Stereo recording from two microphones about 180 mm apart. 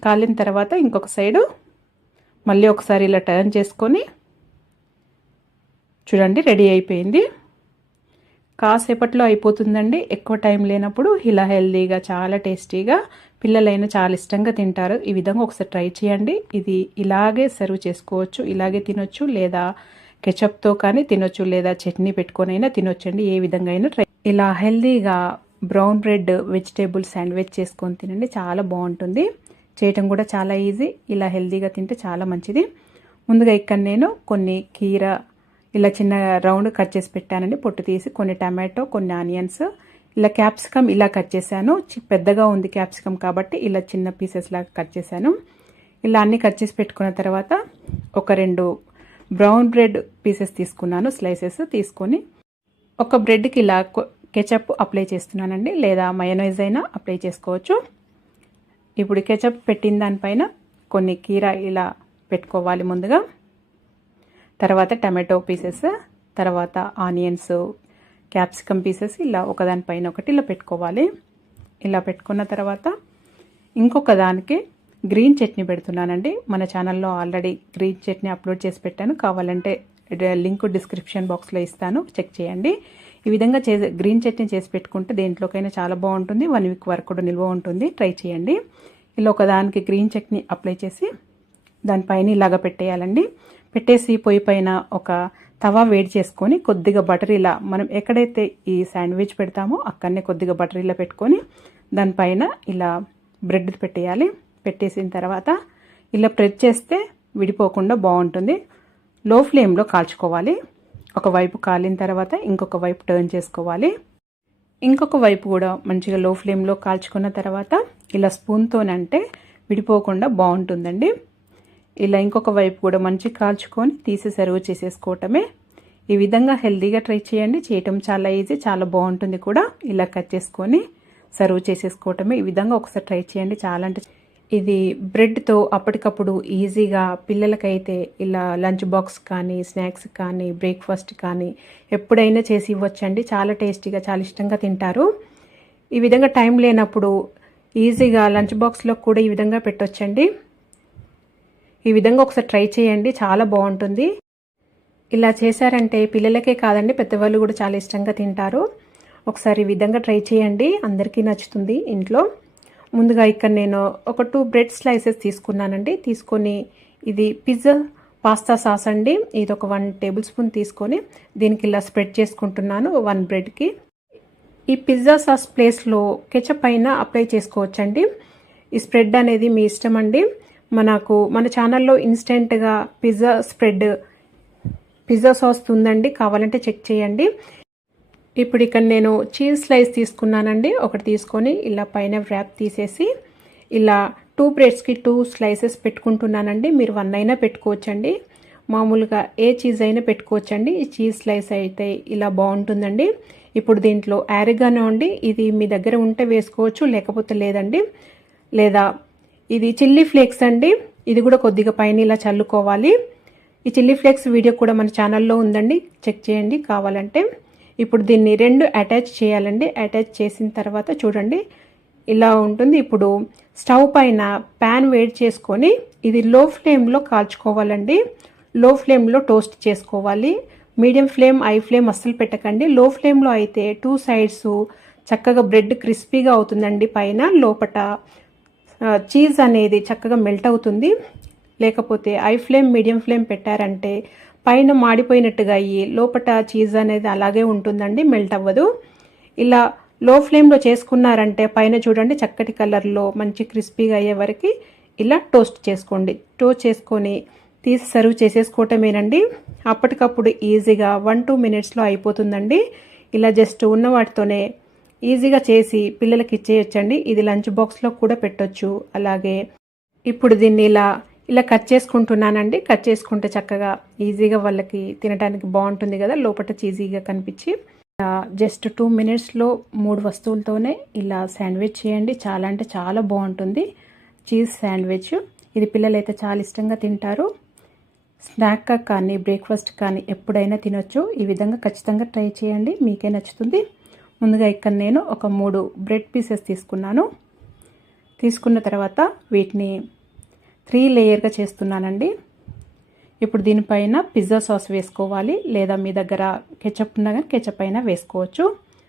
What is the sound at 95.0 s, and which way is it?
A woman's voice, 10° right (ahead or behind).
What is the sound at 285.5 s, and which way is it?
A woman's voice, 15° right (ahead or behind).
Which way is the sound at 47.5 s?
Centre (ahead or behind).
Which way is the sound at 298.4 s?
10° right (ahead or behind).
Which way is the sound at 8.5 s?
Centre (ahead or behind).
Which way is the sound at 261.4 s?
Centre (ahead or behind).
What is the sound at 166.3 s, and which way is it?
Speech, centre (ahead or behind).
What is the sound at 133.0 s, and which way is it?
Speech, 15° right (ahead or behind).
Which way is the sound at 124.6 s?
15° right (ahead or behind).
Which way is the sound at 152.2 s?
5° right (ahead or behind).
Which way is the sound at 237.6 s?
Centre (ahead or behind).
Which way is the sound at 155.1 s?
10° right (ahead or behind).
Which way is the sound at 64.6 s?
5° right (ahead or behind).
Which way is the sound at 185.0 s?
15° right (ahead or behind).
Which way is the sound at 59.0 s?
5° right (ahead or behind).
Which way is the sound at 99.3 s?
Centre (ahead or behind).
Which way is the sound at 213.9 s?
Centre (ahead or behind).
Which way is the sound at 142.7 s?
5° right (ahead or behind).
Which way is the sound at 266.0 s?
10° right (ahead or behind).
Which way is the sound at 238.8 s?
15° right (ahead or behind).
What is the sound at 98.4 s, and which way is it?
Speech, 15° right (ahead or behind).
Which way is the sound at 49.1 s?
5° right (ahead or behind).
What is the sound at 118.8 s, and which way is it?
Speech, 5° right (ahead or behind).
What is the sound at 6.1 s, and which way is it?
A woman's voice, centre (ahead or behind).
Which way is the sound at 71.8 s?
5° right (ahead or behind).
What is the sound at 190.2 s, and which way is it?
A woman's voice, centre (ahead or behind).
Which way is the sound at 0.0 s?
Centre (ahead or behind).